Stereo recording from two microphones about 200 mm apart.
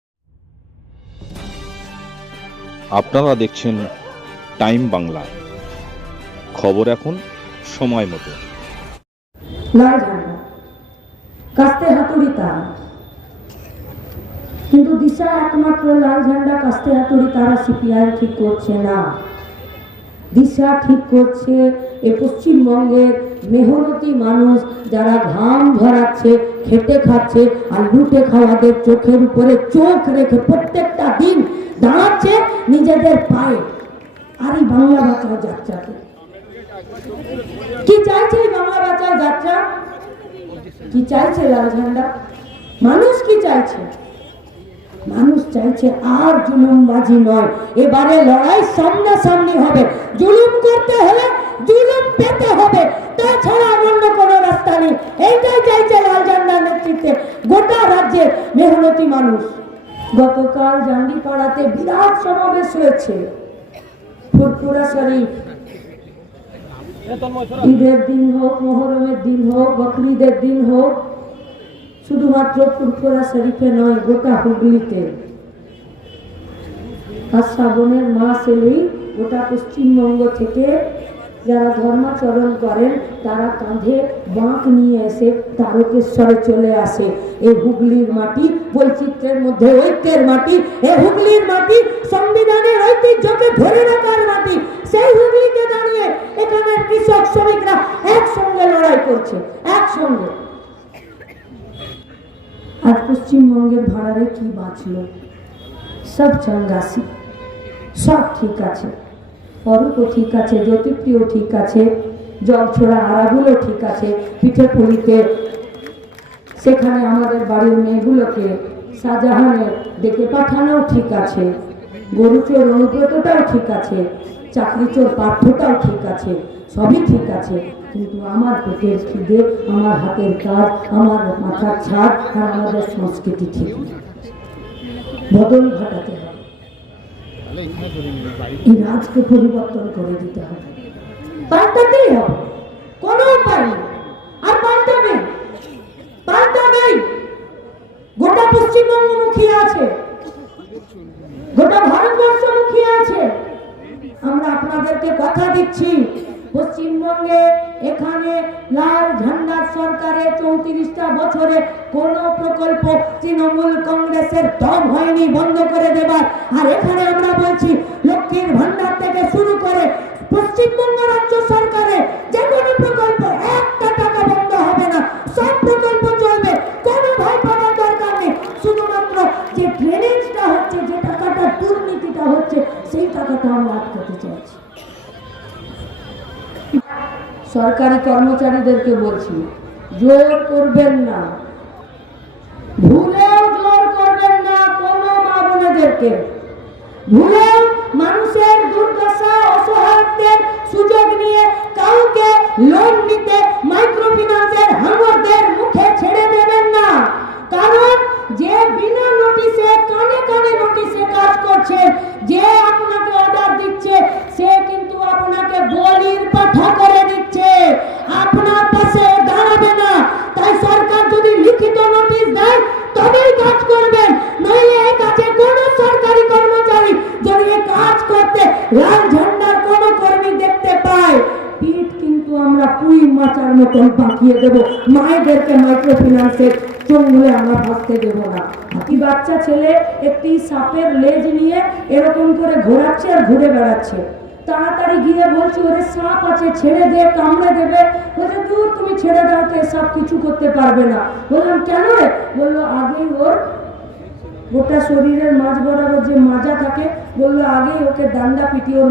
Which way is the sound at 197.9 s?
20° right (ahead or behind).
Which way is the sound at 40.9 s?
20° right (ahead or behind).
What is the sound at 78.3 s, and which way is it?
A woman's voice, 15° right (ahead or behind).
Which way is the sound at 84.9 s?
15° right (ahead or behind).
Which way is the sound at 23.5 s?
20° right (ahead or behind).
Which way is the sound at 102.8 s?
20° right (ahead or behind).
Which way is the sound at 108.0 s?
20° right (ahead or behind).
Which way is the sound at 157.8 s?
15° right (ahead or behind).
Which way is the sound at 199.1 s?
20° right (ahead or behind).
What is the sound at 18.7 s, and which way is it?
A woman's voice, 20° right (ahead or behind).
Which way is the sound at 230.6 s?
15° right (ahead or behind).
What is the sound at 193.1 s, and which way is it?
Child singing, 20° right (ahead or behind).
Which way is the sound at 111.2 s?
20° right (ahead or behind).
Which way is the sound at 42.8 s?
20° right (ahead or behind).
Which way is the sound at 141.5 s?
20° right (ahead or behind).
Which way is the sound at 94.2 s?
15° right (ahead or behind).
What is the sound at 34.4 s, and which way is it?
A man's voice, 20° right (ahead or behind).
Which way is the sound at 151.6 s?
20° right (ahead or behind).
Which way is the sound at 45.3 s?
20° right (ahead or behind).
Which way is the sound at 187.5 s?
20° right (ahead or behind).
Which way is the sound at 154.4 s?
15° right (ahead or behind).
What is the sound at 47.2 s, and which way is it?
A woman's voice, 20° right (ahead or behind).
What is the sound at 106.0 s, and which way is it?
A woman's voice, 20° right (ahead or behind).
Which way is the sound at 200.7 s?
20° right (ahead or behind).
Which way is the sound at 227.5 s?
15° right (ahead or behind).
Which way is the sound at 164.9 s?
15° right (ahead or behind).